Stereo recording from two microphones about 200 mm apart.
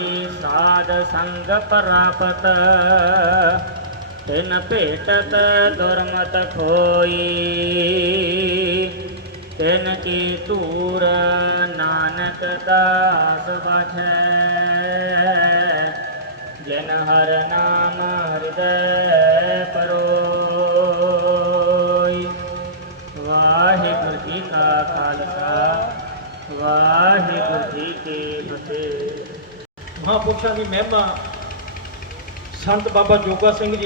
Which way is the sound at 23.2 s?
60° right (ahead or behind).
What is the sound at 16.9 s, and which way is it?
Music, 50° right (ahead or behind).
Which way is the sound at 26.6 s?
60° right (ahead or behind).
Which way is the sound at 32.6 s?
50° right (ahead or behind).